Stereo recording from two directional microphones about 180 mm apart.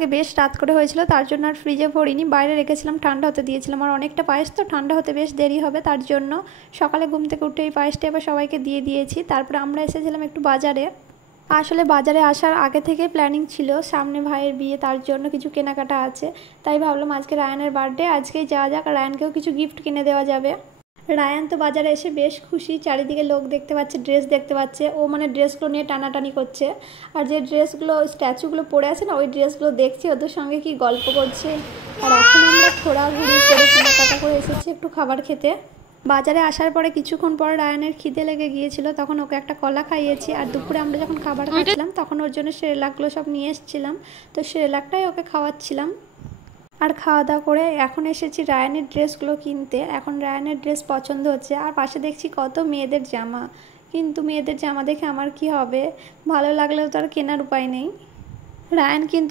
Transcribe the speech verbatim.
বেশ রাত করে হয়েছিল, তার জন্য আর ফ্রিজে ভরিনি, বাইরে রেখেছিলাম, ঠান্ডা হতে দিয়েছিলাম। আর অনেকটা পায়েস তো ঠান্ডা হতে বেশ দেরি হবে, তার জন্য সকালে ঘুম থেকে উঠে এই পায়েসটা এবার সবাইকে দিয়ে দিয়েছি। তারপরে আমরা এসেছিলাম একটু বাজারে। আসলে বাজারে আসার আগে থেকে প্ল্যানিং ছিল, সামনে ভাইয়ের বিয়ে, তার জন্য কিছু কেনাকাটা আছে, তাই ভাবলাম আজকে রায়ানের বার্থডে, আজকেই যাওয়া যাক, রায়ানকেও কিছু গিফট কিনে দেওয়া যাবে। রায়ান তো বাজারে এসে বেশ খুশি, চারিদিকে লোক দেখতে পাচ্ছে, ড্রেস দেখতে পাচ্ছে, ও মানে ড্রেসগুলো নিয়ে টানাটানি করছে। আর যে ড্রেসগুলো স্ট্যাচুগুলো পরে আছে না, ওই ড্রেসগুলো দেখছি, ওদের সঙ্গে কি গল্প করছে। আর এখন আমরা ঘোরাঘুরি করে কেনাকাটা করে এসেছি একটু খাবার খেতে। বাজারে আসার পরে কিছুক্ষণ পর রায়ানের খিদে লেগে গিয়েছিল, তখন ওকে একটা কলা খাইয়েছি। আর দুপুরে আমরা যখন খাবার খাচ্ছিলাম তখন ওর জন্য সেরেলাকগুলো সব নিয়ে এসেছিলাম, তো সেরেলাকটাই ওকে খাওয়াচ্ছিলাম। আর খাওয়া দাওয়া করে এখন এসেছি রায়ানের ড্রেসগুলো কিনতে। এখন রায়ানের ড্রেস পছন্দ হচ্ছে, আর পাশে দেখছি কত মেয়েদের জামা, কিন্তু মেয়েদের জামা দেখে আমার কি হবে, ভালো লাগলেও তো আর কেনার উপায় নেই। রায়ান কিন্তু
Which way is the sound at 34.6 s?
30° right (ahead or behind).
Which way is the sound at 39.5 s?
40° right (ahead or behind).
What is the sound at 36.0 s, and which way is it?
A woman's voice, 45° right (ahead or behind).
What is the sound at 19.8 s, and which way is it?
A woman's voice, 35° right (ahead or behind).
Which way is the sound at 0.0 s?
45° right (ahead or behind).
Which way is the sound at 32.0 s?
10° left (ahead or behind).